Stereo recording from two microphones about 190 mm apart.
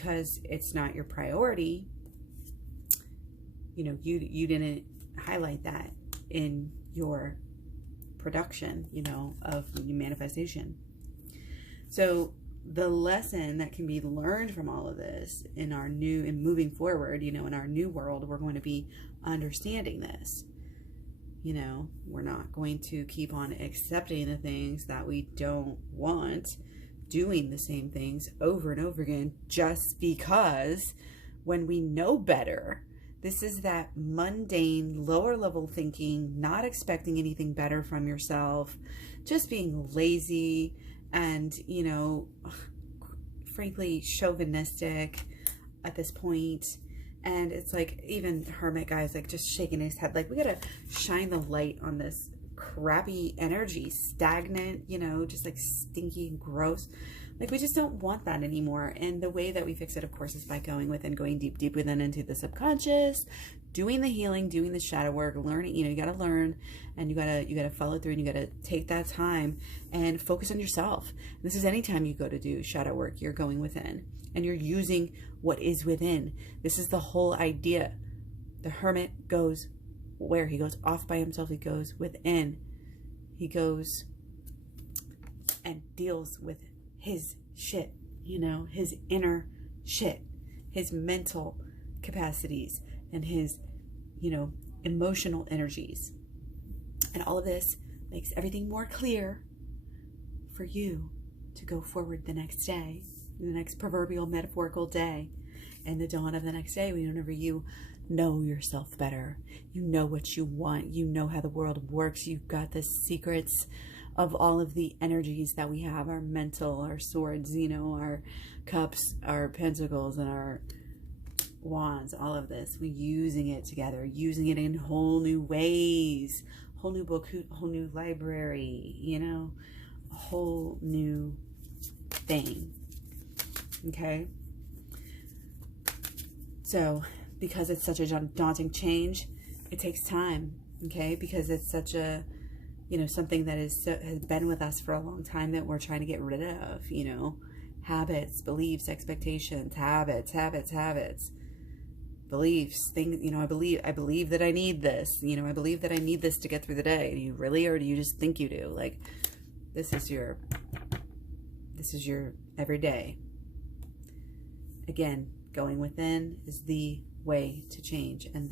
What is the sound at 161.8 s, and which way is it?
Speech, 45° right (ahead or behind).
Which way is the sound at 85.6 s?
45° right (ahead or behind).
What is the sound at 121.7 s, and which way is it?
Speech, 40° right (ahead or behind).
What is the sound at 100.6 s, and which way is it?
Speech, 40° right (ahead or behind).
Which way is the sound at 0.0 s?
45° right (ahead or behind).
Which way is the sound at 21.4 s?
40° right (ahead or behind).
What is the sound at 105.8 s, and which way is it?
Speech, 45° right (ahead or behind).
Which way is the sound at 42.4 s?
50° right (ahead or behind).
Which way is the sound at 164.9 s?
45° right (ahead or behind).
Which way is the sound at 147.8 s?
40° right (ahead or behind).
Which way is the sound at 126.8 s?
45° right (ahead or behind).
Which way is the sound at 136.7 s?
45° right (ahead or behind).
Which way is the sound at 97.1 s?
45° right (ahead or behind).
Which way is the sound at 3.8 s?
50° right (ahead or behind).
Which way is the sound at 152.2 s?
40° right (ahead or behind).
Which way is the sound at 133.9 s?
40° right (ahead or behind).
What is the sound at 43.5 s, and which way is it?
A woman's voice, 50° right (ahead or behind).